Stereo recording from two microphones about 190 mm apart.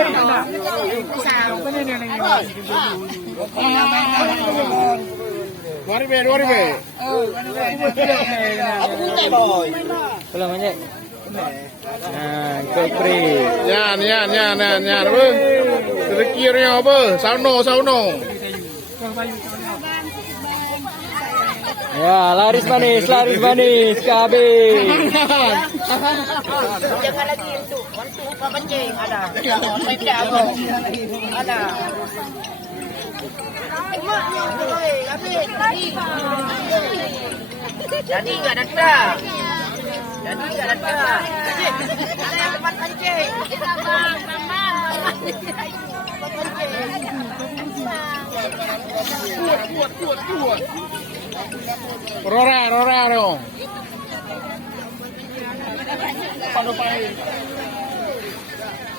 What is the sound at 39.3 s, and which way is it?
Vehicle, 20° right (ahead or behind).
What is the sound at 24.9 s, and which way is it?
Speech, 45° left (ahead or behind).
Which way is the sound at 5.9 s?
50° left (ahead or behind).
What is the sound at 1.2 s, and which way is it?
Chatter, 65° right (ahead or behind).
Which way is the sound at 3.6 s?
50° left (ahead or behind).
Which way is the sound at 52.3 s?
35° left (ahead or behind).